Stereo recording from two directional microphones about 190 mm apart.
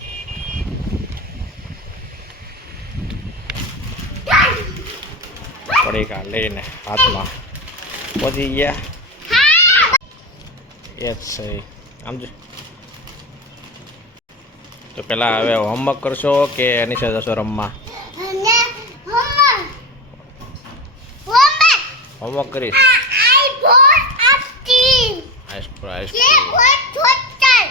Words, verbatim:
પડીકા લઈને હાથમાં પહોંચી ગયા એ જ છે આમ જો. તો પેલા હવે હોમવર્ક કરશો કે એની સાથે જશો રમવા? હોમવર્ક કરીશ.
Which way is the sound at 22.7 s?
60° right (ahead or behind).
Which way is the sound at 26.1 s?
45° left (ahead or behind).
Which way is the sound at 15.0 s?
5° left (ahead or behind).